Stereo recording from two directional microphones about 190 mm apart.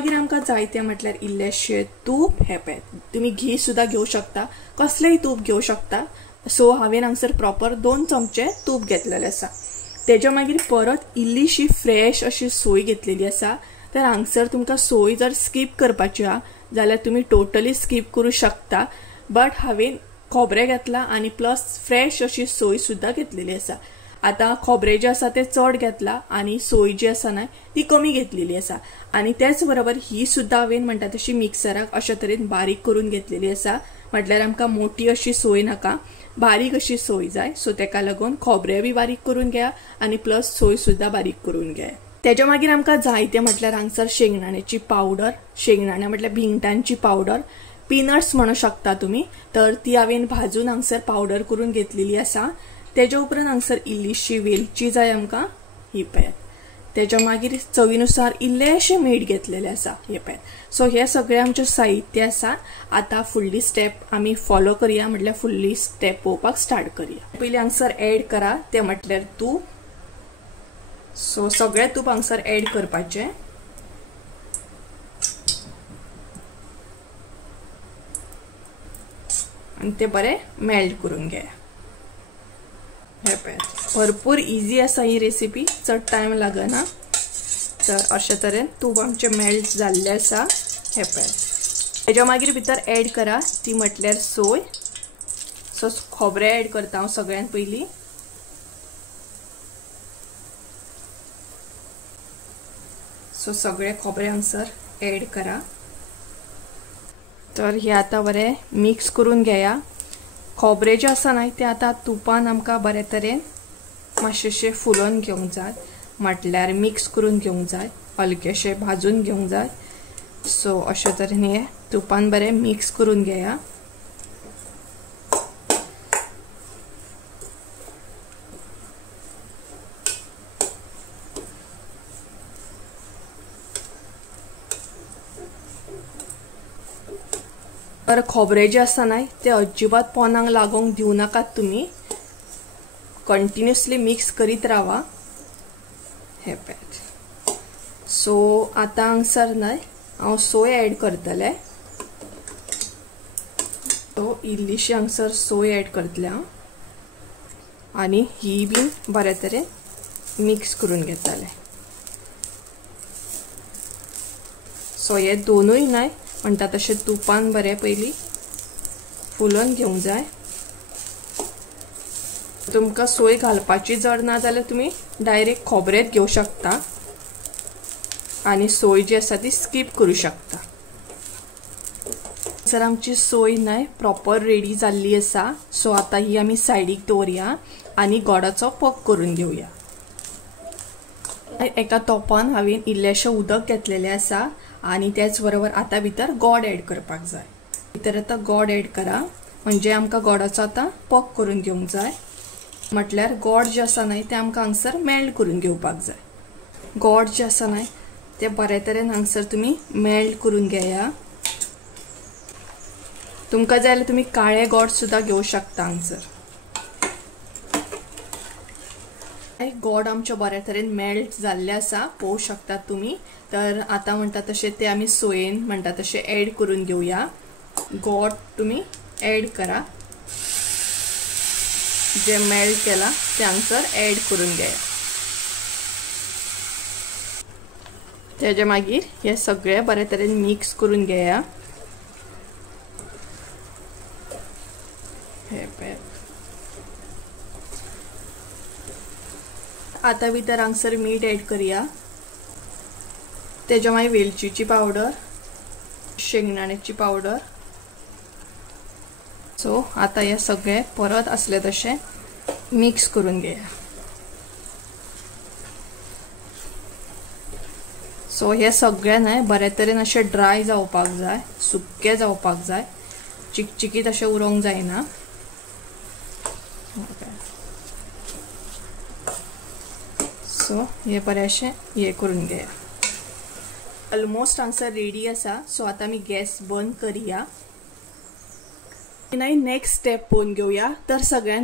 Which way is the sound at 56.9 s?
55° left (ahead or behind).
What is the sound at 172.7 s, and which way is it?
Speech, 55° left (ahead or behind).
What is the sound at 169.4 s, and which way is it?
Speech, 55° left (ahead or behind).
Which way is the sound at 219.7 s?
55° left (ahead or behind).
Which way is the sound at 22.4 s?
50° left (ahead or behind).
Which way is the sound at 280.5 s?
55° left (ahead or behind).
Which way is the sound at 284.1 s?
50° left (ahead or behind).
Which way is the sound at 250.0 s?
55° left (ahead or behind).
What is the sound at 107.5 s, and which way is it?
Speech, 55° left (ahead or behind).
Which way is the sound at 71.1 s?
55° left (ahead or behind).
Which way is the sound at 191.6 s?
50° left (ahead or behind).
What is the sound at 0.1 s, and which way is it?
Speech, 55° left (ahead or behind).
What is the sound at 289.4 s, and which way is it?
Speech, 50° left (ahead or behind).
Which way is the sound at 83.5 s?
55° left (ahead or behind).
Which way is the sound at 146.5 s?
50° left (ahead or behind).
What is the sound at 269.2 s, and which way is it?
Speech, 55° left (ahead or behind).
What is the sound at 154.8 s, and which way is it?
Speech, 55° left (ahead or behind).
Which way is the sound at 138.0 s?
55° left (ahead or behind).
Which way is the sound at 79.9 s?
50° left (ahead or behind).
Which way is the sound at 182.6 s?
55° left (ahead or behind).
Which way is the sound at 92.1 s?
55° left (ahead or behind).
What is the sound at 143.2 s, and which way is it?
A woman's voice, 50° left (ahead or behind).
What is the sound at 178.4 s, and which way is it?
Speech, 55° left (ahead or behind).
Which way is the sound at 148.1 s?
50° left (ahead or behind).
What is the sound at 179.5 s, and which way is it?
Speech, 55° left (ahead or behind).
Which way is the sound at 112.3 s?
55° left (ahead or behind).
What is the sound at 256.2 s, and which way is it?
Speech, 55° left (ahead or behind).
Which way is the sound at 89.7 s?
55° left (ahead or behind).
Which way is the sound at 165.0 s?
55° left (ahead or behind).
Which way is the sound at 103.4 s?
55° left (ahead or behind).